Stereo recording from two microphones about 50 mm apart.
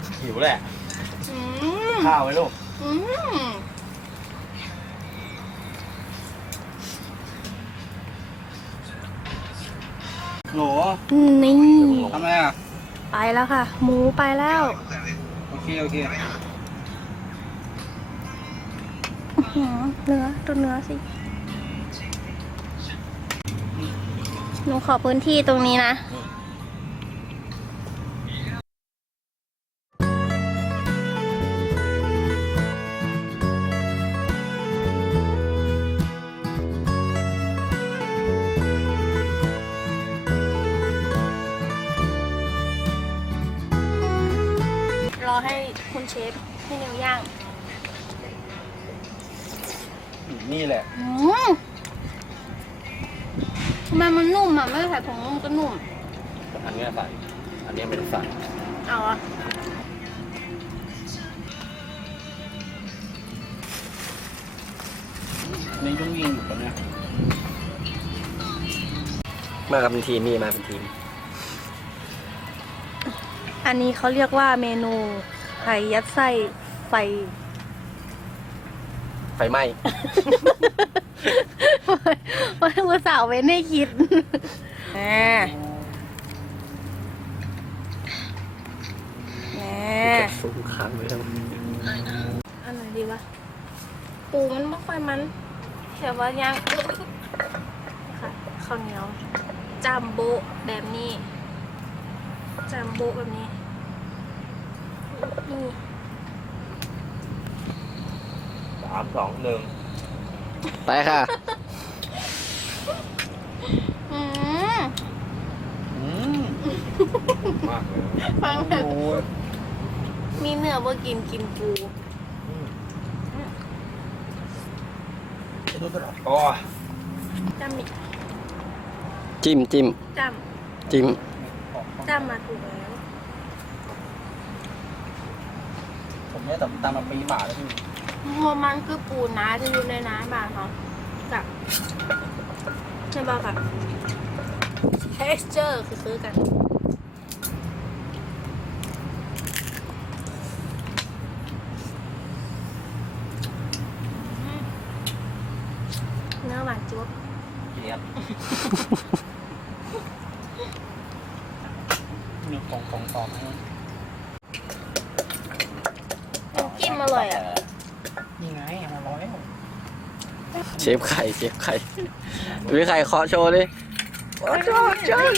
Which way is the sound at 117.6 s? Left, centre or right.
Centre.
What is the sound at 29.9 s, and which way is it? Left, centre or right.
Music, centre.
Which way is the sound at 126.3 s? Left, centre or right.
Right.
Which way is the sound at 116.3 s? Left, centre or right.
Centre.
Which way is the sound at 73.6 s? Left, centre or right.
Centre.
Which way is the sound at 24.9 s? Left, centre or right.
Centre.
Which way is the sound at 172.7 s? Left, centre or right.
Centre.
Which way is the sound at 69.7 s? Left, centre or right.
Centre.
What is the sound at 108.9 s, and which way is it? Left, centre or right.
Speech, right.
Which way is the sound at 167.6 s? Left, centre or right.
Centre.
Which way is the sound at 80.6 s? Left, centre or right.
Centre.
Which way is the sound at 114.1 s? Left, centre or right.
Centre.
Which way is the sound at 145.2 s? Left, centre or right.
Centre.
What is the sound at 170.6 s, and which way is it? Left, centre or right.
Speech, centre.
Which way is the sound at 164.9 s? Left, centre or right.
Centre.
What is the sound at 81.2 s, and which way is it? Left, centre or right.
Speech, centre.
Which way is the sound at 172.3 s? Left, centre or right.
Centre.